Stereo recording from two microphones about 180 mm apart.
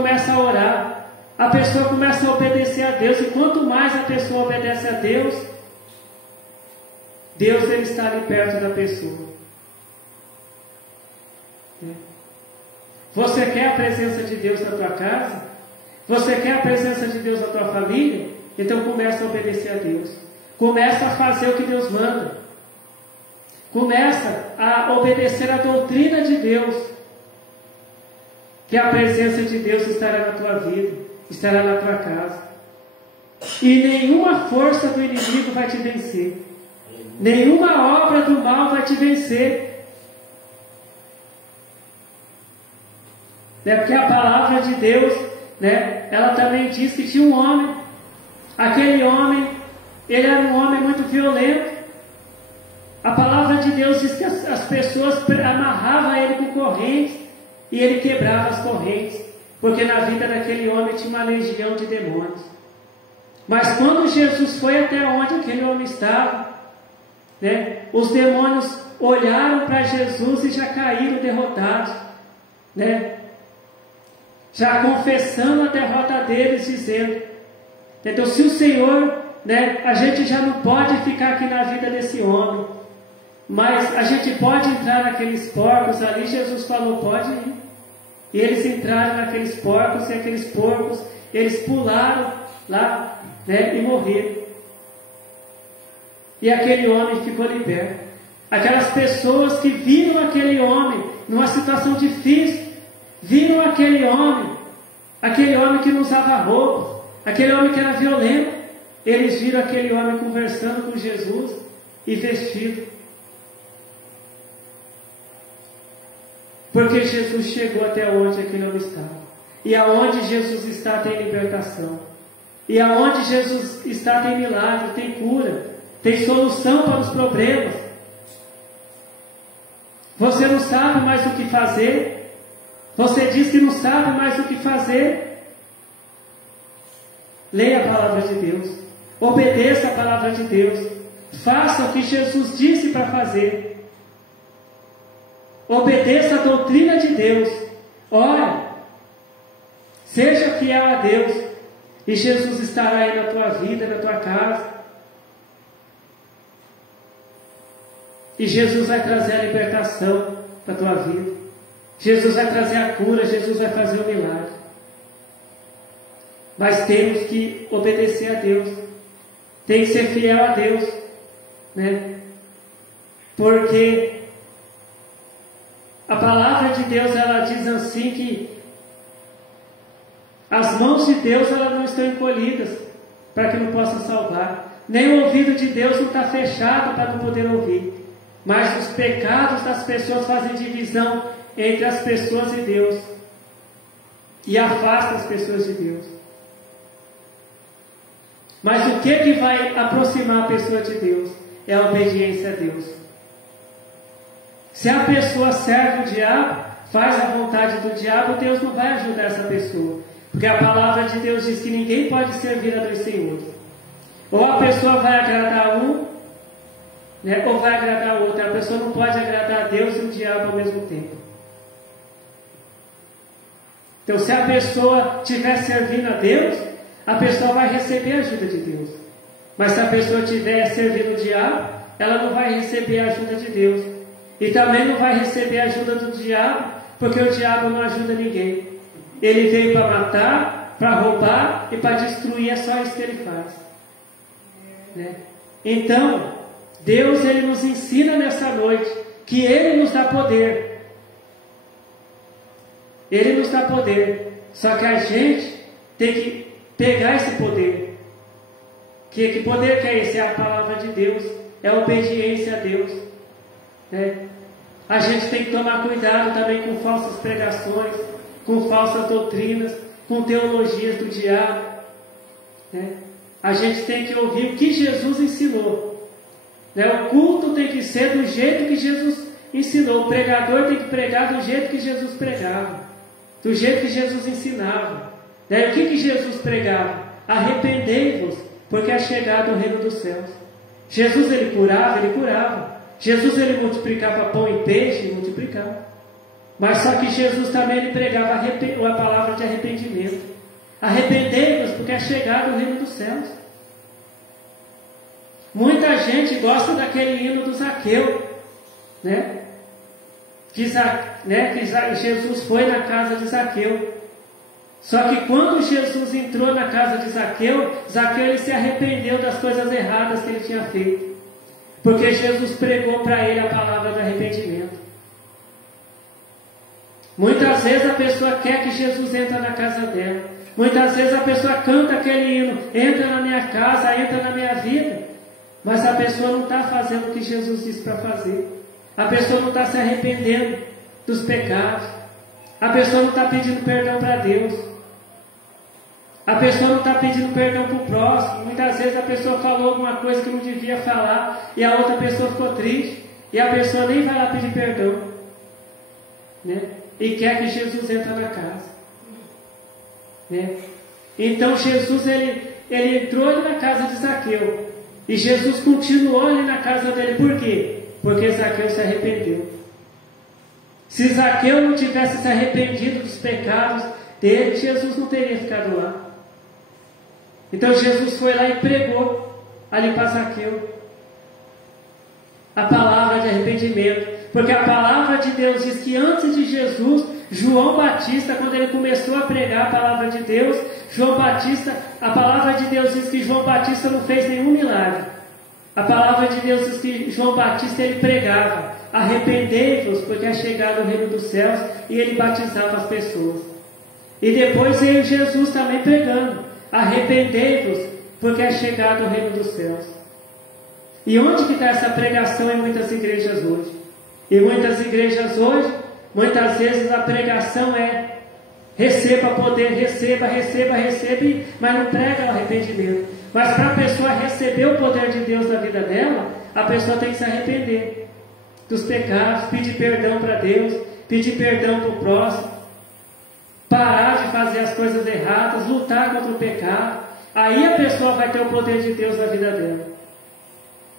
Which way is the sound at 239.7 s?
50° left (ahead or behind).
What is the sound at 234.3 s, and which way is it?
Speech, 50° left (ahead or behind).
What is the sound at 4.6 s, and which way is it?
A man's voice, 50° left (ahead or behind).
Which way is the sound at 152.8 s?
55° left (ahead or behind).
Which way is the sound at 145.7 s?
55° left (ahead or behind).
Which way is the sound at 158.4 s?
50° left (ahead or behind).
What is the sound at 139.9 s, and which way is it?
A man's voice, 55° left (ahead or behind).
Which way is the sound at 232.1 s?
55° left (ahead or behind).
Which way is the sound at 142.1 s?
65° left (ahead or behind).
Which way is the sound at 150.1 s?
50° left (ahead or behind).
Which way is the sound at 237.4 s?
55° left (ahead or behind).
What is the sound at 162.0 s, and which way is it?
A man's voice, 55° left (ahead or behind).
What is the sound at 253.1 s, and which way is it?
A woman's voice, 55° left (ahead or behind).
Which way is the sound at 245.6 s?
50° left (ahead or behind).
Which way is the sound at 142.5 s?
50° left (ahead or behind).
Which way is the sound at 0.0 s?
50° left (ahead or behind).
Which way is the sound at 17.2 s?
50° left (ahead or behind).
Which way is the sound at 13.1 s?
50° left (ahead or behind).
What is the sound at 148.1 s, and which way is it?
Speech, 55° left (ahead or behind).